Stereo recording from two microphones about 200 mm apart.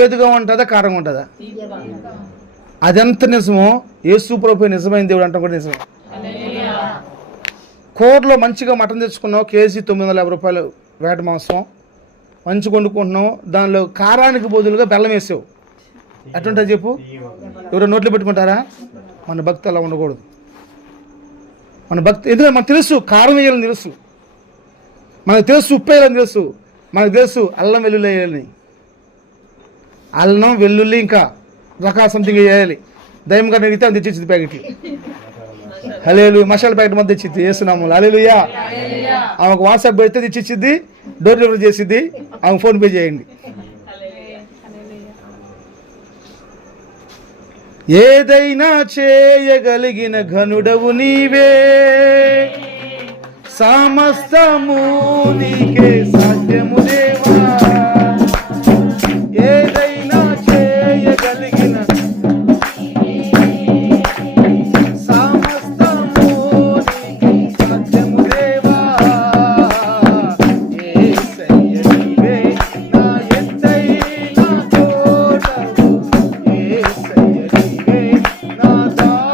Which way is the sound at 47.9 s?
50° right (ahead or behind).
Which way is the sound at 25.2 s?
50° right (ahead or behind).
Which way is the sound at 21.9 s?
50° right (ahead or behind).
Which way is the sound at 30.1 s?
50° right (ahead or behind).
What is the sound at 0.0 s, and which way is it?
A man's voice, 50° right (ahead or behind).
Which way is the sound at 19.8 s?
50° right (ahead or behind).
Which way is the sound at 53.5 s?
55° right (ahead or behind).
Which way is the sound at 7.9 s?
50° right (ahead or behind).